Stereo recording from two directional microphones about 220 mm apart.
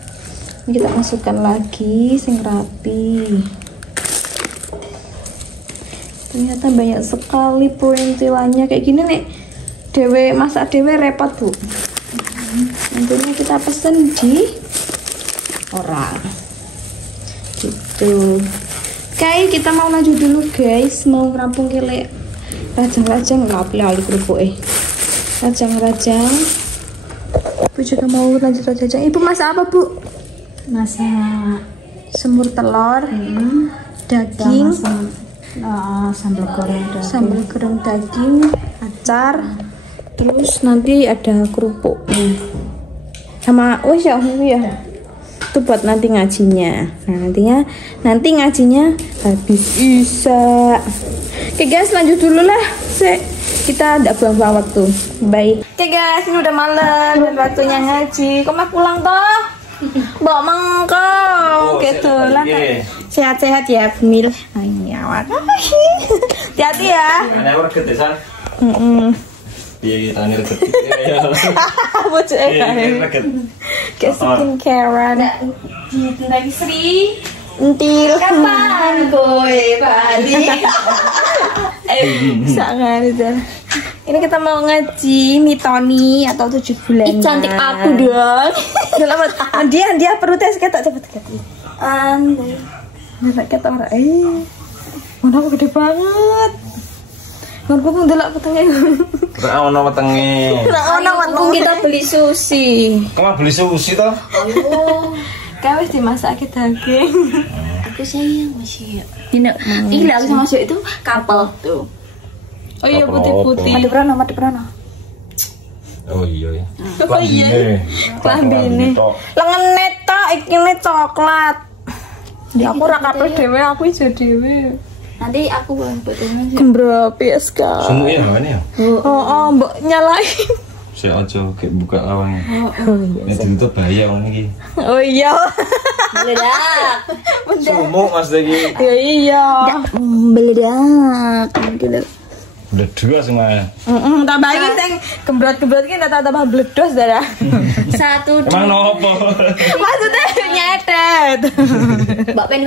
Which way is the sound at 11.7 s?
Centre (ahead or behind).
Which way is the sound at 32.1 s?
Centre (ahead or behind).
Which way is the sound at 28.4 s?
15° left (ahead or behind).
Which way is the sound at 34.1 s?
Centre (ahead or behind).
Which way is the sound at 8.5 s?
5° right (ahead or behind).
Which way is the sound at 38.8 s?
Centre (ahead or behind).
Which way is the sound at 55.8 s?
10° right (ahead or behind).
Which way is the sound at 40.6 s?
Centre (ahead or behind).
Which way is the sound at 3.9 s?
Centre (ahead or behind).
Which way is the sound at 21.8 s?
Centre (ahead or behind).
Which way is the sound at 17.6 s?
Centre (ahead or behind).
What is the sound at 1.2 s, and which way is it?
Speech, 5° right (ahead or behind).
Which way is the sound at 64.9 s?
5° left (ahead or behind).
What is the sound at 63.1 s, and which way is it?
Speech, 25° right (ahead or behind).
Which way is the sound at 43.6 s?
5° left (ahead or behind).